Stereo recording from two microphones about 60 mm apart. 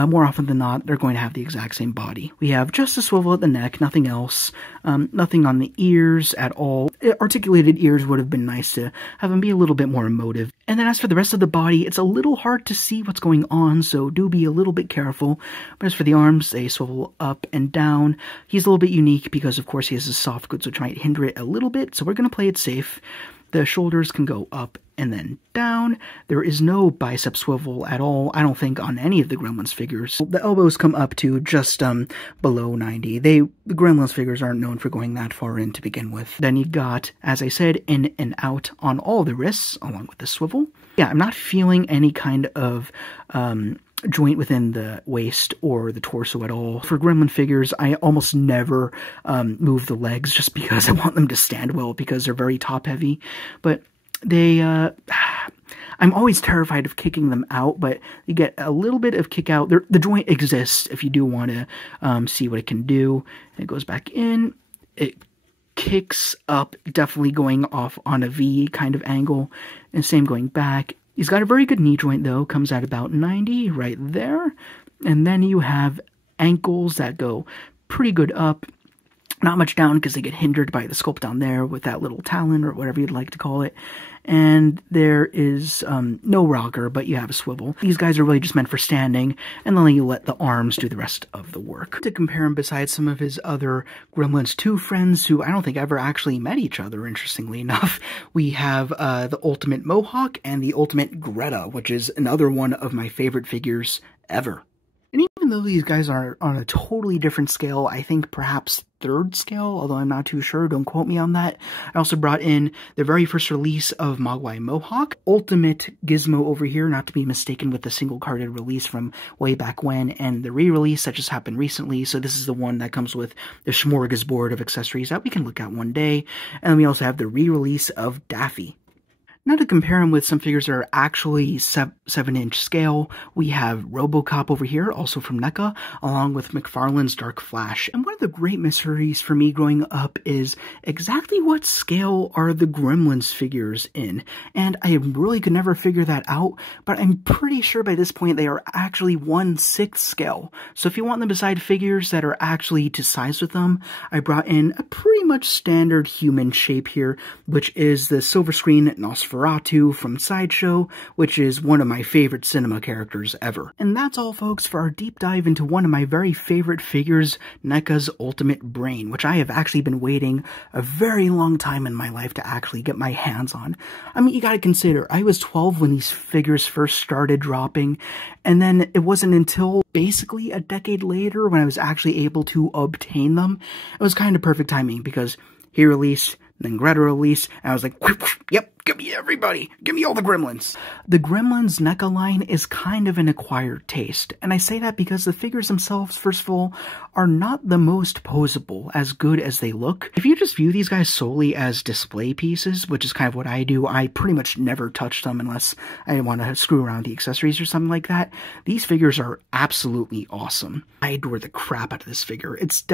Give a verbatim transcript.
Uh, more often than not, they're going to have the exact same body. We have just a swivel at the neck, nothing else, um, nothing on the ears at all. Articulated ears would have been nice to have them be a little bit more emotive. And then as for the rest of the body, it's a little hard to see what's going on, so do be a little bit careful. But as for the arms, they swivel up and down. He's a little bit unique because, of course, he has a soft goods, which might hinder it a little bit, so we're going to play it safe. The shoulders can go up and then down. There is no bicep swivel at all, I don't think, on any of the Gremlins figures. The elbows come up to just um, below ninety. They, the Gremlins figures aren't known for going that far in to begin with. Then you got, as I said, in and out on all the wrists, along with the swivel. Yeah, I'm not feeling any kind of um, joint within the waist or the torso at all. For Gremlin figures, I almost never um, move the legs just because I want them to stand well, because they're very top heavy. But they, uh, I'm always terrified of kicking them out, but you get a little bit of kick out. They're, the joint exists if you do want to um, see what it can do. It goes back in. It kicks up, definitely going off on a V kind of angle, and same going back. He's got a very good knee joint, though, comes at about ninety right there. And then you have ankles that go pretty good up, not much down because they get hindered by the sculpt down there with that little talon or whatever you'd like to call it. And there is um, no rocker, but you have a swivel. These guys are really just meant for standing, and then you let the arms do the rest of the work. To compare him besides some of his other Gremlins two friends, who I don't think ever actually met each other, interestingly enough, we have uh, the Ultimate Mohawk and the Ultimate Greta, which is another one of my favorite figures ever. And even though these guys are on a totally different scale, I think perhaps third scale, although I'm not too sure, don't quote me on that. I also brought in the very first release of Mogwai Mohawk, Ultimate Gizmo over here, not to be mistaken with the single-carded release from way back when, and the re-release that just happened recently. So this is the one that comes with the smorgasbord of accessories that we can look at one day. And then we also have the re-release of Daffy. Now to compare him with some figures that are actually seven inch scale, we have RoboCop over here, also from NECA, along with McFarlane's Dark Flash. And one of the great mysteries for me growing up is exactly what scale are the Gremlins figures in? And I really could never figure that out, but I'm pretty sure by this point they are actually one sixth scale. So if you want them beside figures that are actually to size with them, I brought in a pretty much standard human shape here, which is the silver screen Nosferatu from Sideshow, which is one of my favorite cinema characters ever. And that's all, folks, for our deep dive into one of my very favorite figures, NECA's Ultimate Brain, which I have actually been waiting a very long time in my life to actually get my hands on. I mean, you gotta consider, I was twelve when these figures first started dropping, and then it wasn't until basically a decade later when I was actually able to obtain them. It was kind of perfect timing, because he released, then Greta released, and I was like, yep, give me everybody, give me all the Gremlins. The Gremlins NECA line is kind of an acquired taste, and I say that because the figures themselves, first of all, are not the most posable, as good as they look. If you just view these guys solely as display pieces, which is kind of what I do, I pretty much never touch them unless I want to screw around the accessories or something like that. These figures are absolutely awesome. I adore the crap out of this figure. It's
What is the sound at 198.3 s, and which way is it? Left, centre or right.
Speech, left.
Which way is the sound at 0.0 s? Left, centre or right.
Left.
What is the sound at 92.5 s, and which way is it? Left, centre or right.
Speech, centre.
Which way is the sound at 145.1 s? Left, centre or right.
Left.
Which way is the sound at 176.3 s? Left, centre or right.
Left.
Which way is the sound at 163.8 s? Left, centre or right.
Left.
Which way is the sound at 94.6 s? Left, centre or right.
Left.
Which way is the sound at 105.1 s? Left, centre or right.
Left.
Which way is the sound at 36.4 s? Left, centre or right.
Left.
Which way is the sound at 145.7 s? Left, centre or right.
Left.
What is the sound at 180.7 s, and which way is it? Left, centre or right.
Speech, left.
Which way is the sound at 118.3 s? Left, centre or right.
Left.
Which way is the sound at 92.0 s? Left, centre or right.
Left.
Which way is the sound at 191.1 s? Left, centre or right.
Left.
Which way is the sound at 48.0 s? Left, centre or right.
Left.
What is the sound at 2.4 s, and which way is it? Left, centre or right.
Speech, left.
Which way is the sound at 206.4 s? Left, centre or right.
Left.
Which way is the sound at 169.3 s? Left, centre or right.
Left.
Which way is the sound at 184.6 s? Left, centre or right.
Left.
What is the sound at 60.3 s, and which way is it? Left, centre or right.
Speech, centre.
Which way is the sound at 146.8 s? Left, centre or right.
Left.